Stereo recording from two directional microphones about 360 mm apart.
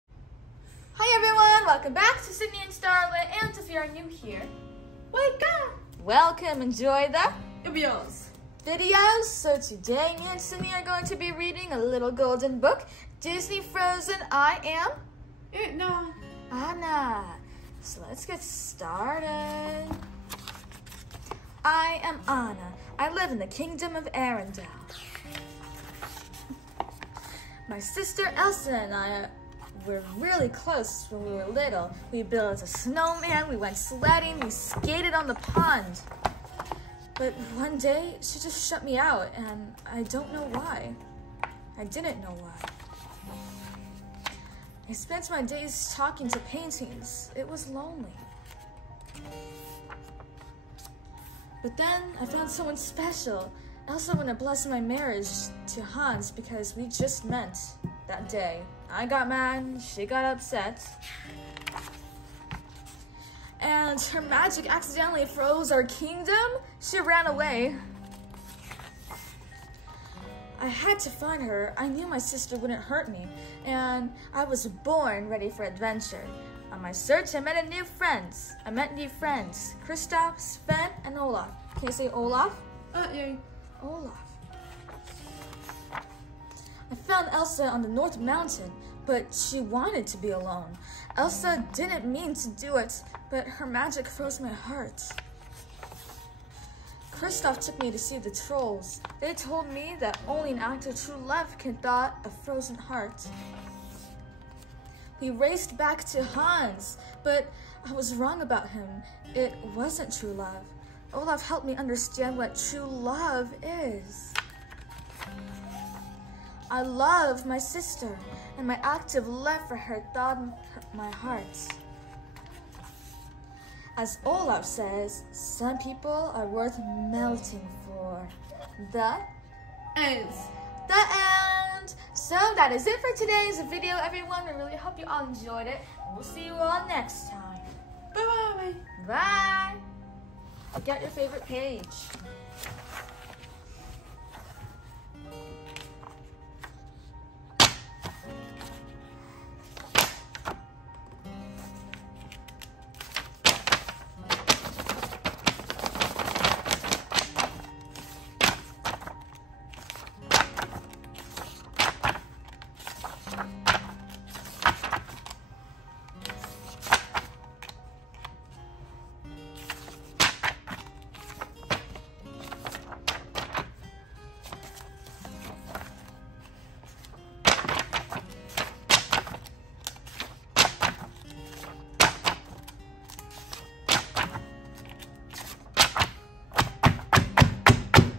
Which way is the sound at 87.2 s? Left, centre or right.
Centre.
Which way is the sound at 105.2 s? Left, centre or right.
Centre.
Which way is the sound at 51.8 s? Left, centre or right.
Centre.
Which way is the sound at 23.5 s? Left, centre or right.
Centre.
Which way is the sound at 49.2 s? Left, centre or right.
Centre.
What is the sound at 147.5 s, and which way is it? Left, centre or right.
Music, centre.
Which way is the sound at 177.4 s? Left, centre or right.
Centre.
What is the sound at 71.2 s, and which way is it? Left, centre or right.
A woman's voice, centre.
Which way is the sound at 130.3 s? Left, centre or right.
Centre.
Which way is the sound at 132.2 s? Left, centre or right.
Centre.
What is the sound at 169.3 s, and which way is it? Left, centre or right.
Music, centre.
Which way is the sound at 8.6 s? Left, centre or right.
Centre.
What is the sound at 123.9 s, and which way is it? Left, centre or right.
A woman's voice, centre.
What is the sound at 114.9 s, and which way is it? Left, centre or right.
Music, centre.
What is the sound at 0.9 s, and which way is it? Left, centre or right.
A woman's voice, centre.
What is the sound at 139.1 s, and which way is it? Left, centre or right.
A woman's voice, centre.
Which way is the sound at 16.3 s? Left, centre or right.
Centre.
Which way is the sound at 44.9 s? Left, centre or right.
Centre.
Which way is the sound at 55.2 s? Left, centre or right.
Centre.